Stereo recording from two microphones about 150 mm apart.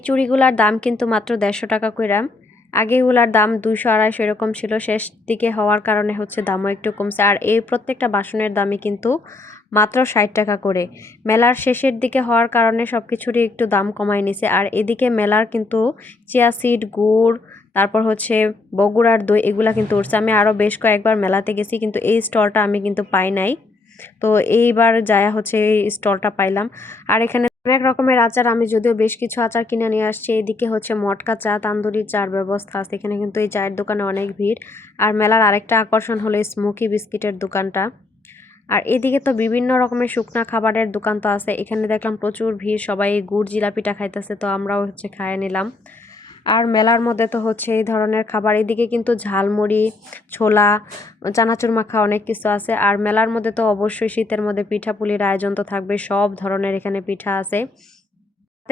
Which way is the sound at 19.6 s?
10° left (ahead or behind).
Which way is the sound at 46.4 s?
30° left (ahead or behind).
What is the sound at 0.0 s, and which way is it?
A woman's voice, 10° left (ahead or behind).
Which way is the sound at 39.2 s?
15° left (ahead or behind).